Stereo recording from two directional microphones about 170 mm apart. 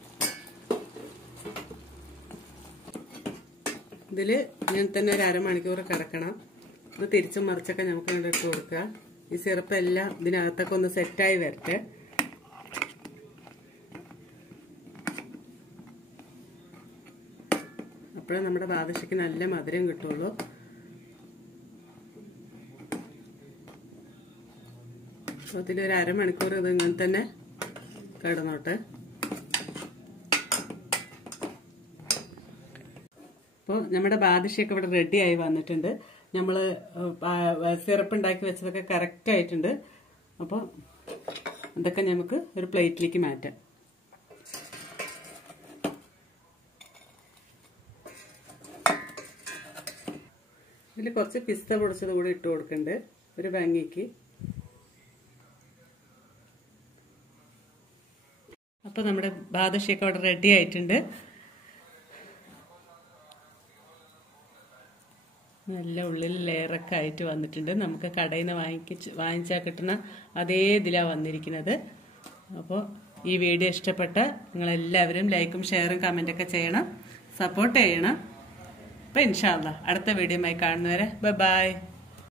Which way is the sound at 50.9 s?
60° left (ahead or behind).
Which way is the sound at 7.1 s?
80° left.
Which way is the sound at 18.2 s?
70° left (ahead or behind).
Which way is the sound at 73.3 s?
45° left (ahead or behind).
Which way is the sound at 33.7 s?
60° left (ahead or behind).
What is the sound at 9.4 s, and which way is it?
Speech, 70° left (ahead or behind).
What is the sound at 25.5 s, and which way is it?
Speech, 75° left (ahead or behind).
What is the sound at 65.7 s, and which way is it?
Speech, 45° left (ahead or behind).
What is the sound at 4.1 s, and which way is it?
Speech, 65° left (ahead or behind).